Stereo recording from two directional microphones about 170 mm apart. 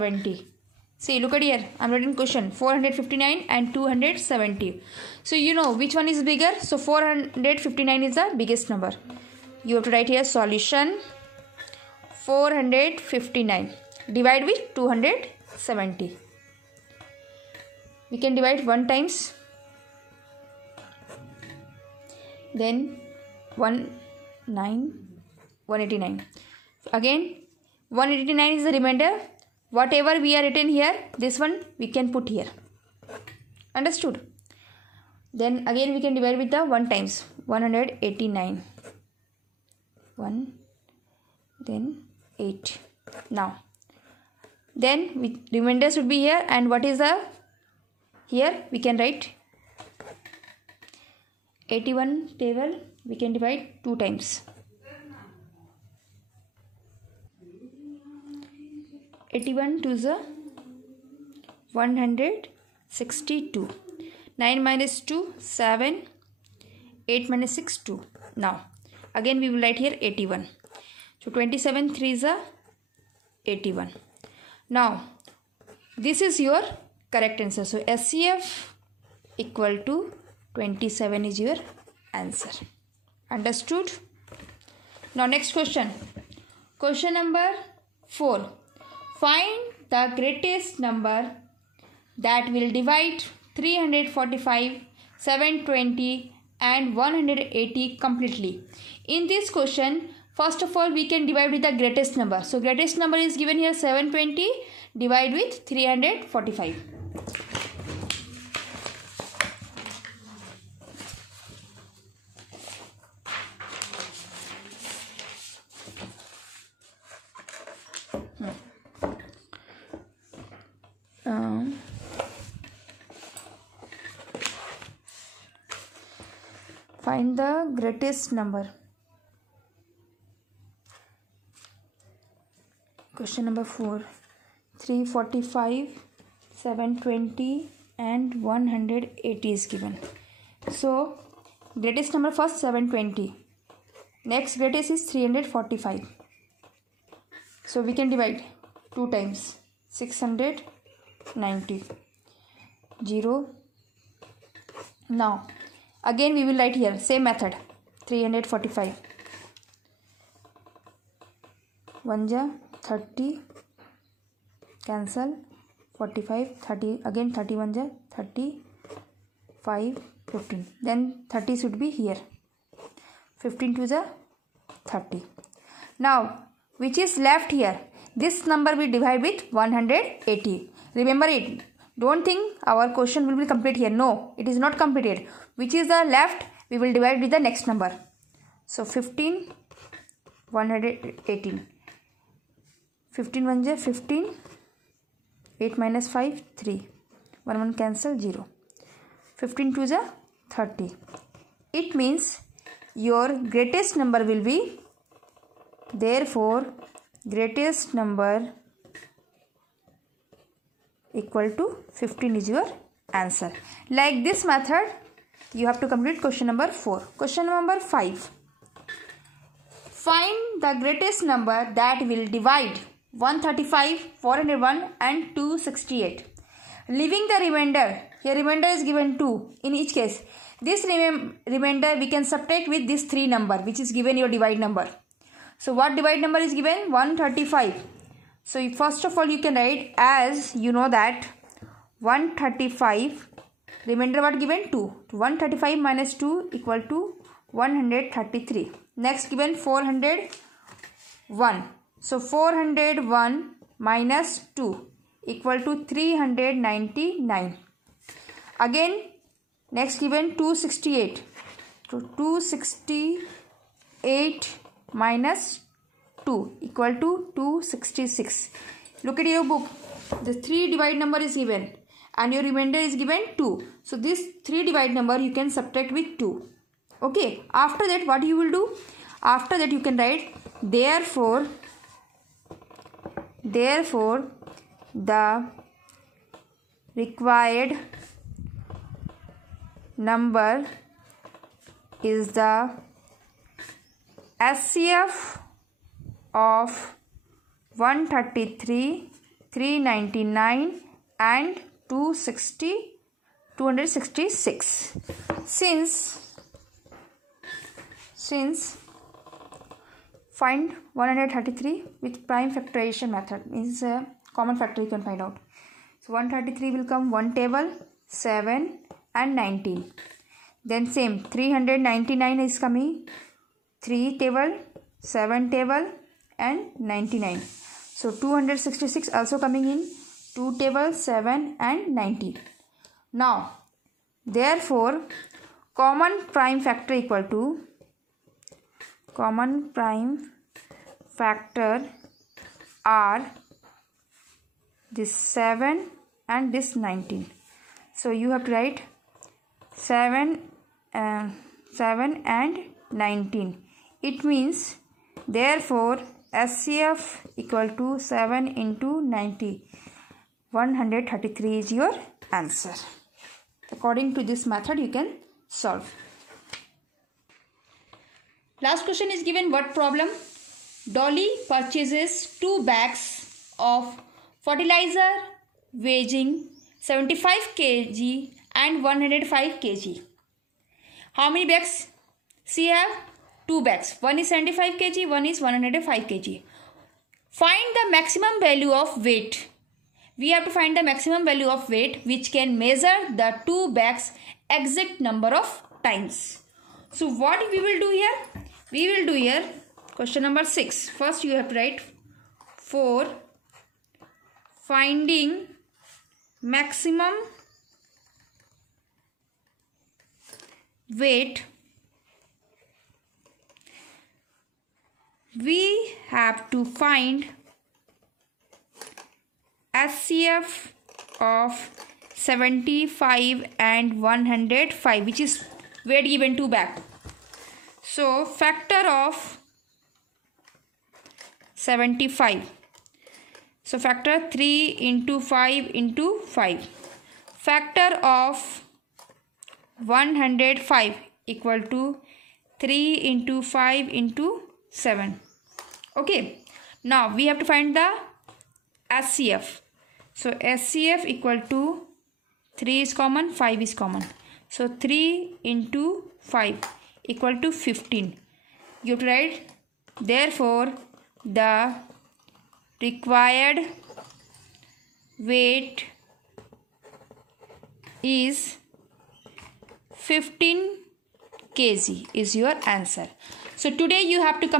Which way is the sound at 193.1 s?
15° right (ahead or behind).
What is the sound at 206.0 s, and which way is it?
Speech, 15° right (ahead or behind).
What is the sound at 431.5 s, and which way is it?
A woman's voice, 45° right (ahead or behind).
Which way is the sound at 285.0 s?
10° right (ahead or behind).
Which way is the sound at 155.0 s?
25° right (ahead or behind).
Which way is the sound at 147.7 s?
25° right (ahead or behind).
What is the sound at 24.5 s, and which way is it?
A woman's voice, 20° right (ahead or behind).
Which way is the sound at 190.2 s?
10° right (ahead or behind).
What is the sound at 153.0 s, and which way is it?
Speech, 20° right (ahead or behind).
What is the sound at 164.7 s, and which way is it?
Speech, 20° right (ahead or behind).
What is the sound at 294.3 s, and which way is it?
A woman's voice, 10° right (ahead or behind).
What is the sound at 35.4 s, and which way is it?
A woman's voice, 25° right (ahead or behind).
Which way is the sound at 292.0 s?
10° right (ahead or behind).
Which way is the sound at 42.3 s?
15° right (ahead or behind).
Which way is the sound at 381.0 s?
40° right (ahead or behind).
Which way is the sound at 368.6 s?
40° right (ahead or behind).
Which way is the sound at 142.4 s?
25° right (ahead or behind).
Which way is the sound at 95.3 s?
25° right (ahead or behind).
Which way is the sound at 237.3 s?
15° right (ahead or behind).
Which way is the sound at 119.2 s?
10° right (ahead or behind).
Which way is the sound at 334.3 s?
15° right (ahead or behind).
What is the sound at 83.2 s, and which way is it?
A woman's voice, 25° right (ahead or behind).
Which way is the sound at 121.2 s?
5° left (ahead or behind).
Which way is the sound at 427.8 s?
50° right (ahead or behind).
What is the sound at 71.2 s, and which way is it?
A woman's voice, 30° right (ahead or behind).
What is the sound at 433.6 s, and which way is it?
A woman's voice, 45° right (ahead or behind).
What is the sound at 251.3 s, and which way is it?
A woman's voice, 20° right (ahead or behind).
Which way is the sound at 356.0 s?
10° right (ahead or behind).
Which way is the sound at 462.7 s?
45° right (ahead or behind).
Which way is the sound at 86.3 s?
35° right (ahead or behind).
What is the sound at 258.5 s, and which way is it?
A woman's voice, 15° right (ahead or behind).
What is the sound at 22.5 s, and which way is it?
A woman's voice, 25° right (ahead or behind).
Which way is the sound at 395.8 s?
45° right (ahead or behind).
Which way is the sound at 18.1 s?
25° right (ahead or behind).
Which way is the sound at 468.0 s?
50° right (ahead or behind).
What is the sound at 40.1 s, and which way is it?
A woman's voice, 15° right (ahead or behind).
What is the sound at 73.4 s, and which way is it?
A woman's voice, 35° right (ahead or behind).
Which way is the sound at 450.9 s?
50° right (ahead or behind).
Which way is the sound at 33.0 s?
10° right (ahead or behind).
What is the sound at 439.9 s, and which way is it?
A woman's voice, 40° right (ahead or behind).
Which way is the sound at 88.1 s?
30° right (ahead or behind).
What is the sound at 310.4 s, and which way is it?
A woman's voice, 10° right (ahead or behind).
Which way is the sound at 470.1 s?
35° right (ahead or behind).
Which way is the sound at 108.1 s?
35° right (ahead or behind).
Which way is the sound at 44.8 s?
15° right (ahead or behind).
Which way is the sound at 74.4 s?
30° right (ahead or behind).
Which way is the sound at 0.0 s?
25° right (ahead or behind).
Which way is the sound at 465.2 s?
45° right (ahead or behind).